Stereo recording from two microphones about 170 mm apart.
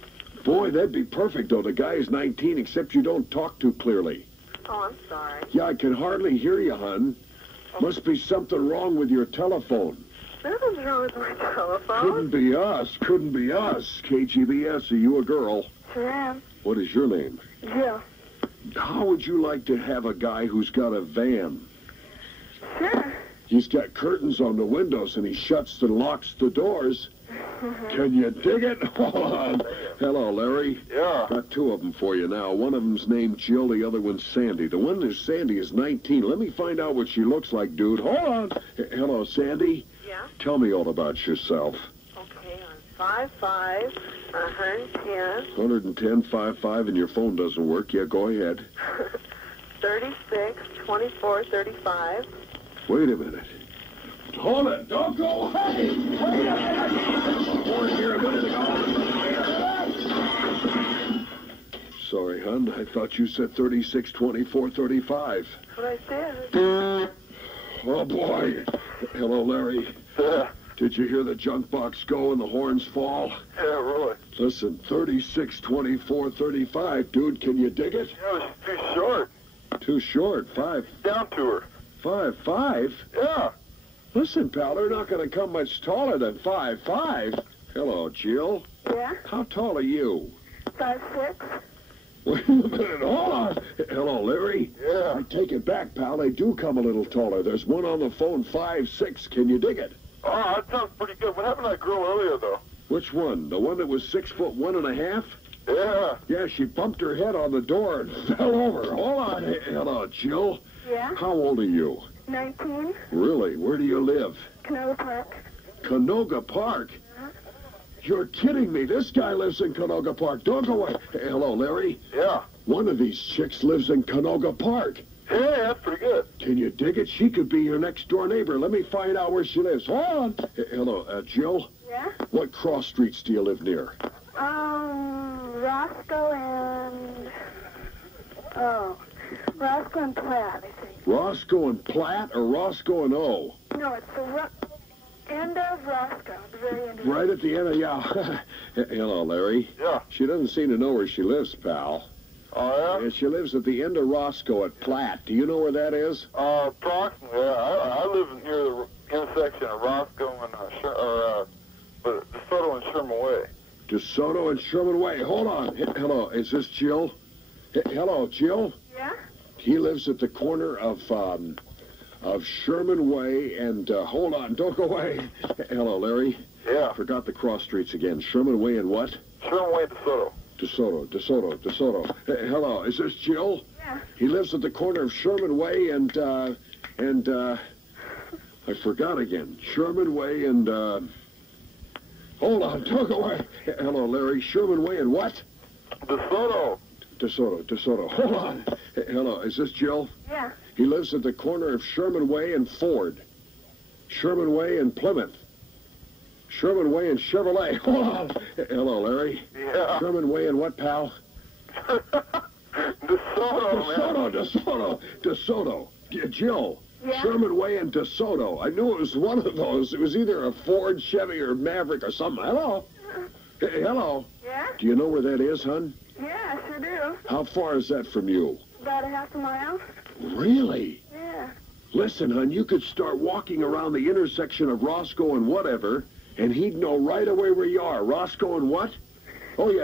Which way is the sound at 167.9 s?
25° left (ahead or behind).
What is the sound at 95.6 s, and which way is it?
Speech, 10° left (ahead or behind).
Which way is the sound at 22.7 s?
15° left (ahead or behind).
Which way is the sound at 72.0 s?
20° left (ahead or behind).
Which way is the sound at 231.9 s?
20° left (ahead or behind).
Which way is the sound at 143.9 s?
25° left (ahead or behind).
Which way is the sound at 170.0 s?
20° left (ahead or behind).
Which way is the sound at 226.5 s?
20° left (ahead or behind).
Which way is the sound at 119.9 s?
25° left (ahead or behind).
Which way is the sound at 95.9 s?
15° left (ahead or behind).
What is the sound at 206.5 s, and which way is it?
Speech, 15° left (ahead or behind).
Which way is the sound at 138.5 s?
20° left (ahead or behind).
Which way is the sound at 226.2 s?
30° left (ahead or behind).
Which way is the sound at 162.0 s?
15° left (ahead or behind).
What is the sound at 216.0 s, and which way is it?
Speech, 20° left (ahead or behind).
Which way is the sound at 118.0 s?
25° left (ahead or behind).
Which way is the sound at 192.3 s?
25° left (ahead or behind).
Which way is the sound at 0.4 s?
15° left (ahead or behind).